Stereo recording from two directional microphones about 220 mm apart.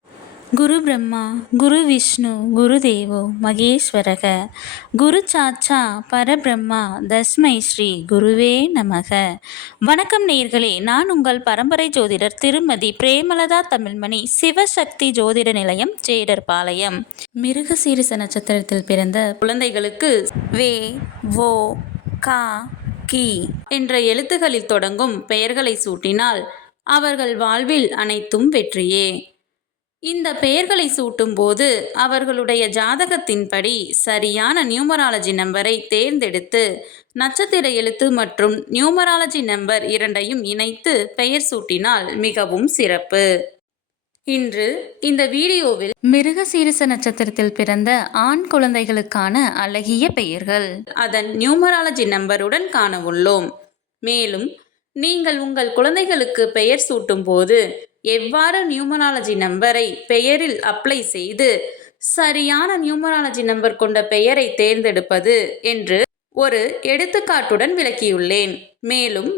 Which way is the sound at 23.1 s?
50° left (ahead or behind).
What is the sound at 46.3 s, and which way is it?
A woman's voice, 40° left (ahead or behind).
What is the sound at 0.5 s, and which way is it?
A woman's voice, 45° left (ahead or behind).